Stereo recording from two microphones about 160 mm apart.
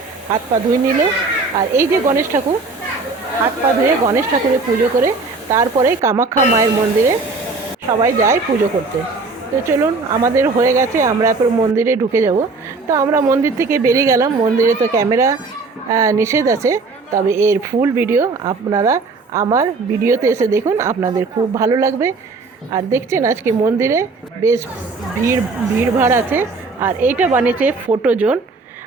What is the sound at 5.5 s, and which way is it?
Speech, 20° right (ahead or behind).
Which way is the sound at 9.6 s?
15° right (ahead or behind).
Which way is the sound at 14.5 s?
15° right (ahead or behind).